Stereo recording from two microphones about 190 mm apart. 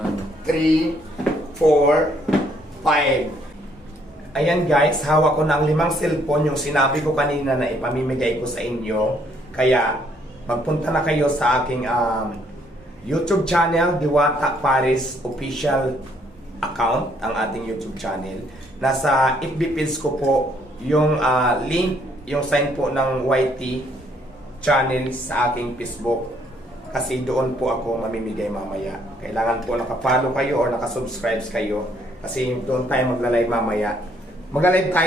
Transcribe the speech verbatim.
three, four, five. Ayan guys, hawak ko ng limang cellphone yung sinabi ko kanina na ipamimigay ko sa inyo. Kaya magpunta na kayo sa aking um, YouTube channel, Diwata Paris Official Account, ang ating YouTube channel. Nasa F B page ko po yung uh, link, yung sign po ng Y T channel sa aking Facebook. Kasi doon po ako mamimigay mamaya. Kailangan po nakapalo kayo or nakasubscribe kayo. Kasi doon tayo magla-live mamaya. Magla-live tayo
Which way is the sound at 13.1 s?
5° left (ahead or behind).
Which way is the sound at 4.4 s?
Centre (ahead or behind).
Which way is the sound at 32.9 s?
5° left (ahead or behind).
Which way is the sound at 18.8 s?
Centre (ahead or behind).